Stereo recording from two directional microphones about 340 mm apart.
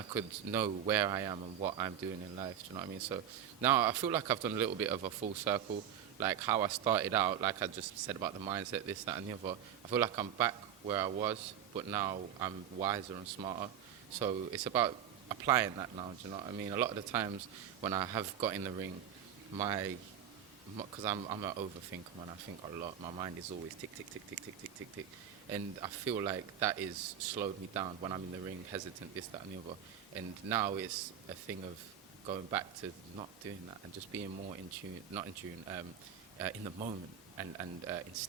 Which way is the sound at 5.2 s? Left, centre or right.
Centre.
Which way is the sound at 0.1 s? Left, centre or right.
Centre.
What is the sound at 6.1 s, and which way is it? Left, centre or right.
Speech, centre.